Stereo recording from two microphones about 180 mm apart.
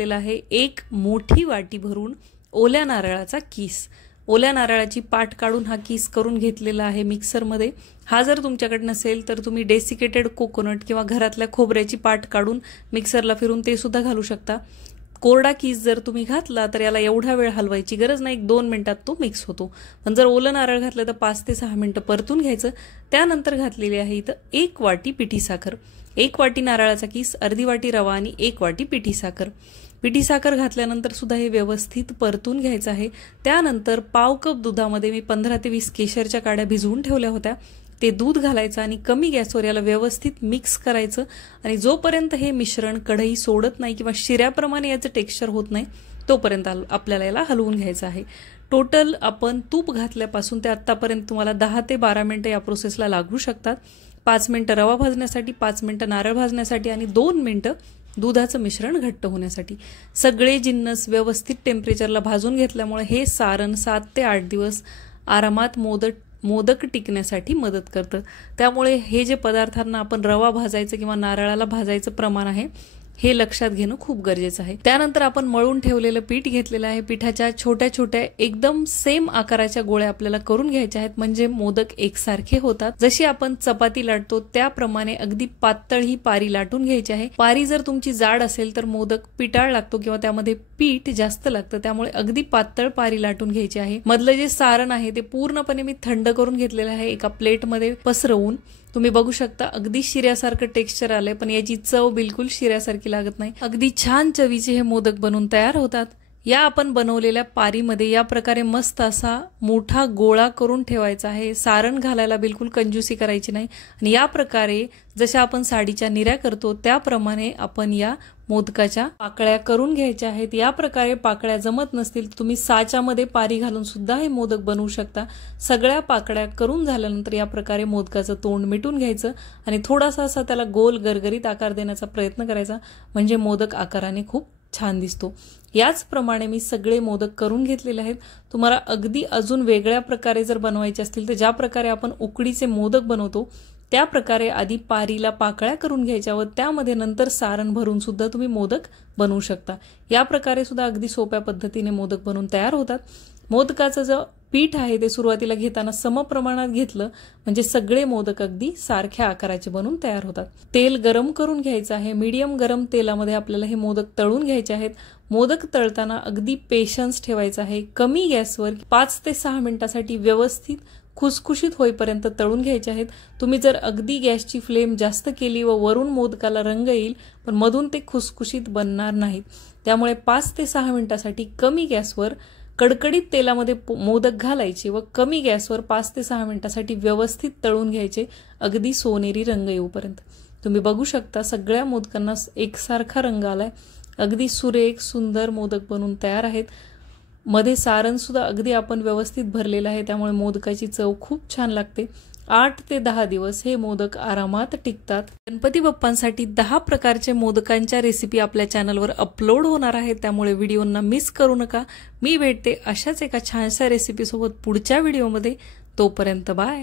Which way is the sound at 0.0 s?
50° left (ahead or behind).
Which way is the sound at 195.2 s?
30° left (ahead or behind).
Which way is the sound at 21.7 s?
50° left (ahead or behind).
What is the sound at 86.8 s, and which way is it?
A woman's voice, 50° left (ahead or behind).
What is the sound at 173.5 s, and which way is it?
A woman's voice, 30° left (ahead or behind).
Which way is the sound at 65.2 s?
50° left (ahead or behind).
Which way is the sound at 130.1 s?
30° left (ahead or behind).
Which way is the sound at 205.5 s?
50° left (ahead or behind).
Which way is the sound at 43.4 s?
50° left (ahead or behind).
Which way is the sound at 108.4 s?
50° left (ahead or behind).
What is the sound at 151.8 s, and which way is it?
Speech, 30° left (ahead or behind).